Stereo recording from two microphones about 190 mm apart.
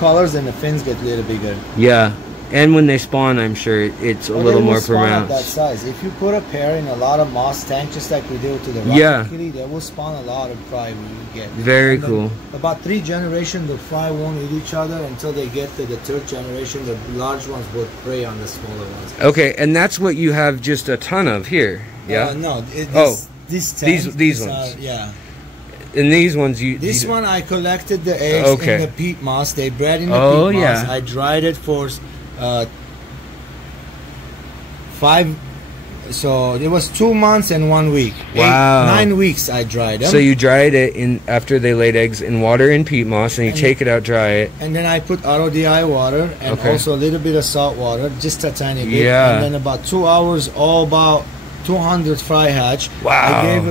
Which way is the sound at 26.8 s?
60° right (ahead or behind).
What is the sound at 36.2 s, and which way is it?
Speech, 55° right (ahead or behind).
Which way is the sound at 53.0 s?
5° left (ahead or behind).